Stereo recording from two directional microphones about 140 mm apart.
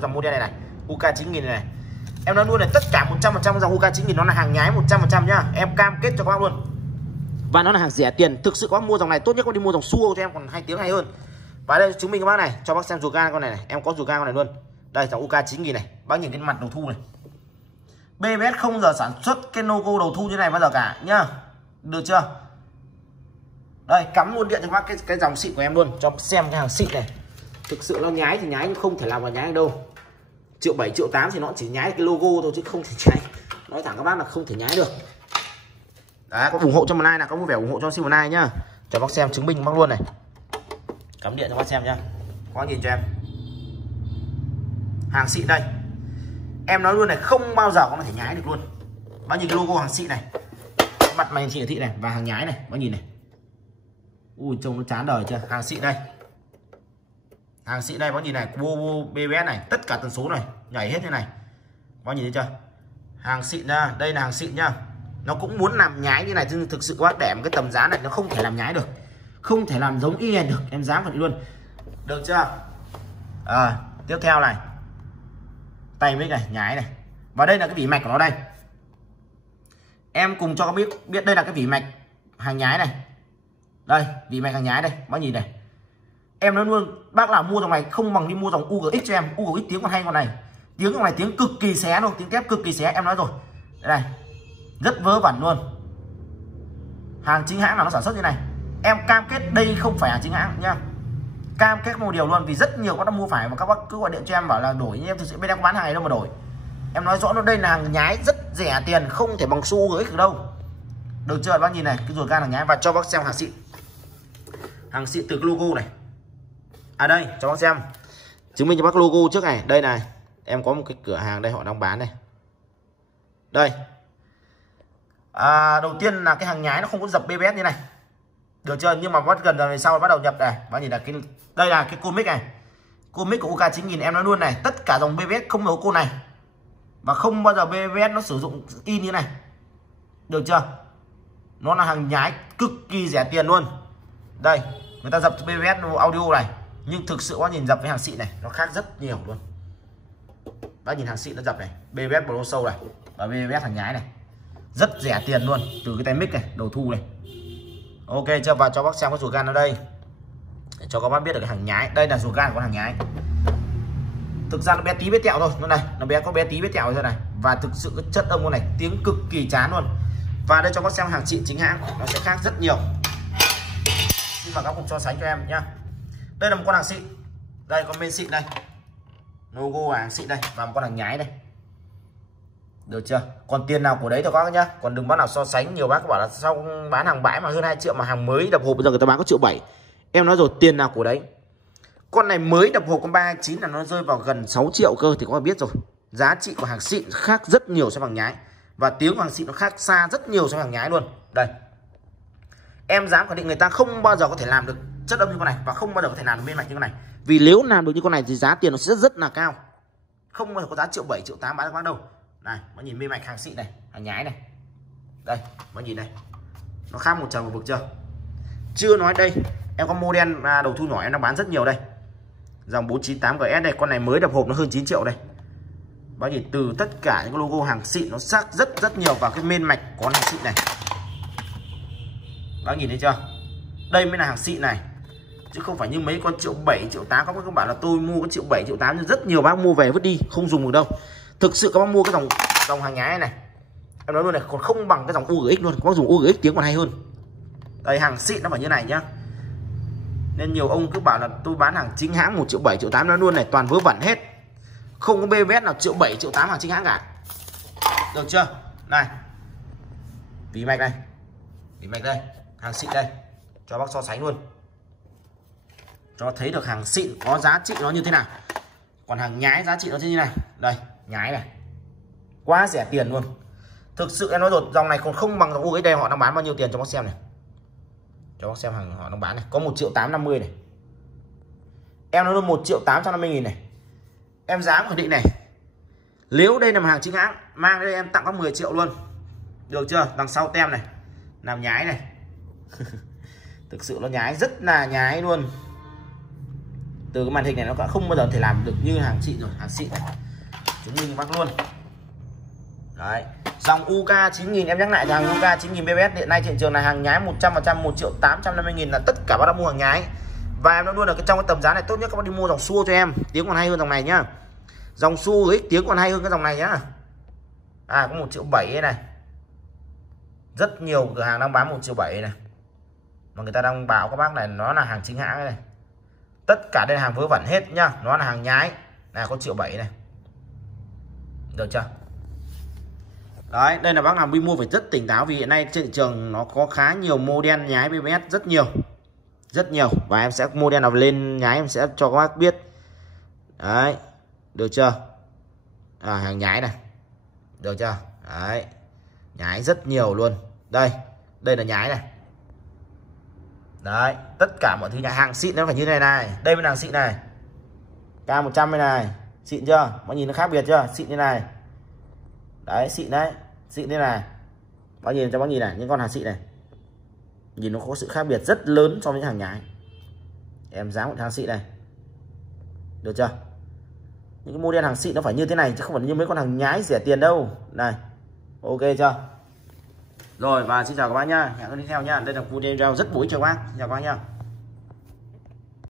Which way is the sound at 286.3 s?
35° right (ahead or behind).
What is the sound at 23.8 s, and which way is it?
A man's voice, 5° right (ahead or behind).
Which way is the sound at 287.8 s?
25° right (ahead or behind).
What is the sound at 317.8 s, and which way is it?
A man's voice, 20° right (ahead or behind).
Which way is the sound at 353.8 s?
5° right (ahead or behind).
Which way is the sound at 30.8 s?
10° right (ahead or behind).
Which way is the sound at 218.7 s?
35° right (ahead or behind).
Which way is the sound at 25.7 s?
40° right (ahead or behind).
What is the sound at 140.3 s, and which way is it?
A man's voice, 5° right (ahead or behind).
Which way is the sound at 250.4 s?
15° right (ahead or behind).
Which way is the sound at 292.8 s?
Centre (ahead or behind).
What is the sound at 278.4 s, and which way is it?
Speech, 40° right (ahead or behind).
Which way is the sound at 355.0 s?
20° right (ahead or behind).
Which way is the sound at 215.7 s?
15° right (ahead or behind).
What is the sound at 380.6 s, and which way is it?
A man's voice, 10° right (ahead or behind).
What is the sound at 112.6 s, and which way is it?
Speech, 30° right (ahead or behind).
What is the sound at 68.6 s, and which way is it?
A man's voice, 15° right (ahead or behind).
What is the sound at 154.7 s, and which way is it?
A man's voice, 25° right (ahead or behind).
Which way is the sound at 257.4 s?
55° right (ahead or behind).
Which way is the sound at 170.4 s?
20° right (ahead or behind).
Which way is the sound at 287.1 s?
15° right (ahead or behind).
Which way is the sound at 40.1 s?
Centre (ahead or behind).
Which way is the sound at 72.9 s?
10° right (ahead or behind).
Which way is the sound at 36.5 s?
35° right (ahead or behind).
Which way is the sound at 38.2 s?
30° right (ahead or behind).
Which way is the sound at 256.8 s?
45° right (ahead or behind).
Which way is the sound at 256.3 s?
25° right (ahead or behind).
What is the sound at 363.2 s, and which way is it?
Speech, 10° right (ahead or behind).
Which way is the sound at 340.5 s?
25° right (ahead or behind).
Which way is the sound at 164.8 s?
25° right (ahead or behind).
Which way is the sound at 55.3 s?
20° right (ahead or behind).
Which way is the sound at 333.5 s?
25° right (ahead or behind).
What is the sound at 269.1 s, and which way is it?
Speech, 35° right (ahead or behind).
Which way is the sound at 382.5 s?
40° right (ahead or behind).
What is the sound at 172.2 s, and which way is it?
A man's voice, 30° right (ahead or behind).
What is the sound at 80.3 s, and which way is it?
Speech, 5° right (ahead or behind).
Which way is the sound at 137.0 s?
5° right (ahead or behind).